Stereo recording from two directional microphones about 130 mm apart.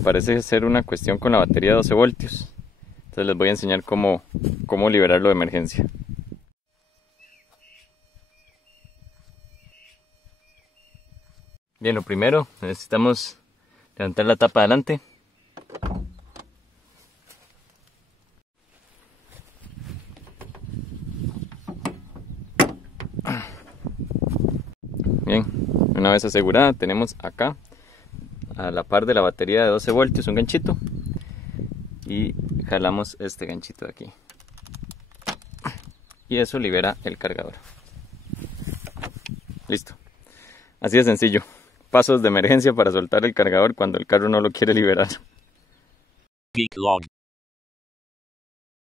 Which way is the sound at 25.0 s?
15° left (ahead or behind).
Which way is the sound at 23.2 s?
25° left (ahead or behind).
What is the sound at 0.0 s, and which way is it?
Speech, 20° left (ahead or behind).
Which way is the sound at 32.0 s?
20° left (ahead or behind).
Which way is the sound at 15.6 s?
25° right (ahead or behind).